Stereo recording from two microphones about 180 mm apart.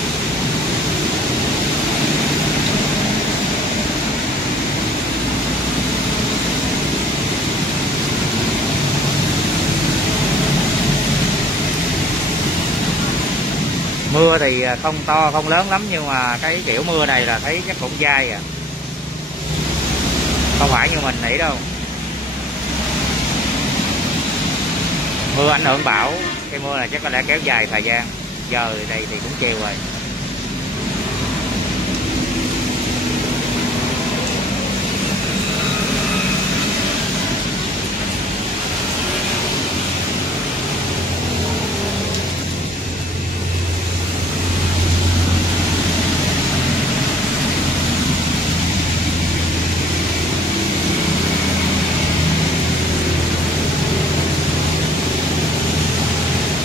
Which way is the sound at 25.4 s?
20° right (ahead or behind).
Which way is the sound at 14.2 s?
15° right (ahead or behind).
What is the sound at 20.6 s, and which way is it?
Speech, 10° right (ahead or behind).